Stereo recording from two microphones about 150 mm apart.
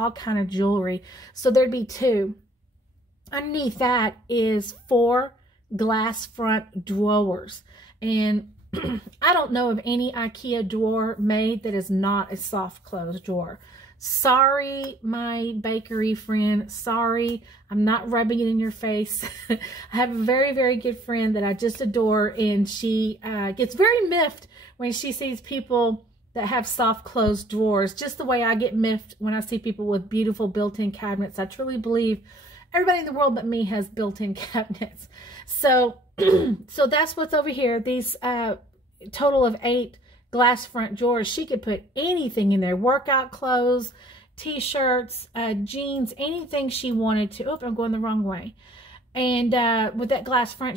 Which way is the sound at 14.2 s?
20° left (ahead or behind).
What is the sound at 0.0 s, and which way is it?
Speech, 25° left (ahead or behind).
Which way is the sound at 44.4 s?
40° left (ahead or behind).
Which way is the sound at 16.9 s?
20° left (ahead or behind).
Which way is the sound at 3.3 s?
25° left (ahead or behind).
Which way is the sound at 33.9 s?
25° left (ahead or behind).